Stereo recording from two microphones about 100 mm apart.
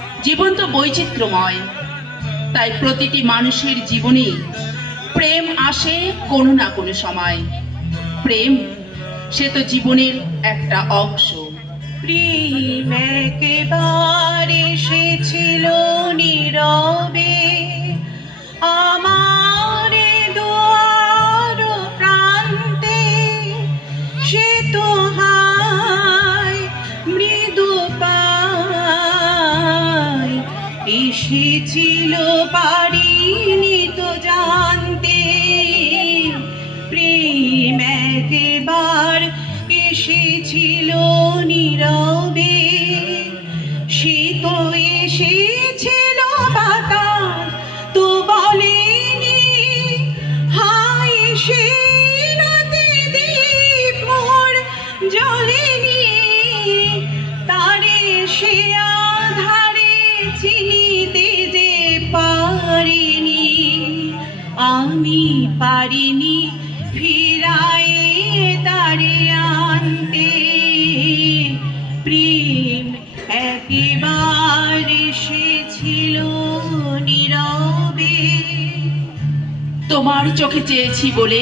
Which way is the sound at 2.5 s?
50° right (ahead or behind).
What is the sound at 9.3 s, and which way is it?
A woman's voice, 45° right (ahead or behind).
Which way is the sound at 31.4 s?
50° right (ahead or behind).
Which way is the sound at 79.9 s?
60° right (ahead or behind).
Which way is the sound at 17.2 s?
50° right (ahead or behind).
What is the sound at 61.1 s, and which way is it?
Music, 60° right (ahead or behind).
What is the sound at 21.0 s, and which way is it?
Music, 50° right (ahead or behind).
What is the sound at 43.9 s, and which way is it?
Music, 55° right (ahead or behind).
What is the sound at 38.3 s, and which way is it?
Music, 55° right (ahead or behind).